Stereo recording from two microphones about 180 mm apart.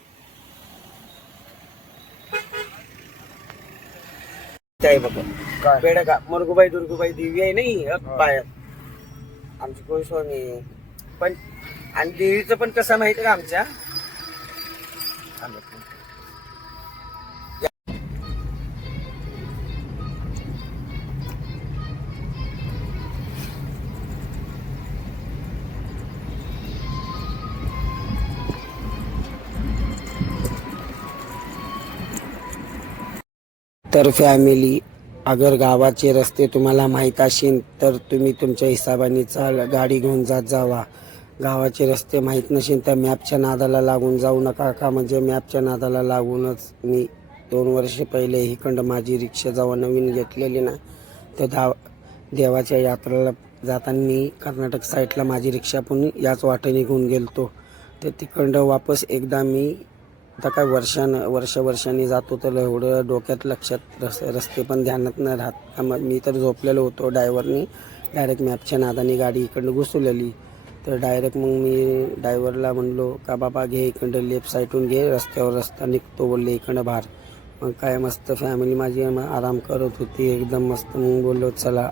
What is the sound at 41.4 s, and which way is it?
Speech, 20° right (ahead or behind).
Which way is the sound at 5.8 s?
5° left (ahead or behind).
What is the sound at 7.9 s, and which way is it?
Speech, 10° right (ahead or behind).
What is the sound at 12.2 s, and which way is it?
Speech, centre (ahead or behind).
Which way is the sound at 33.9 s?
25° right (ahead or behind).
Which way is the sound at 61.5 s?
20° right (ahead or behind).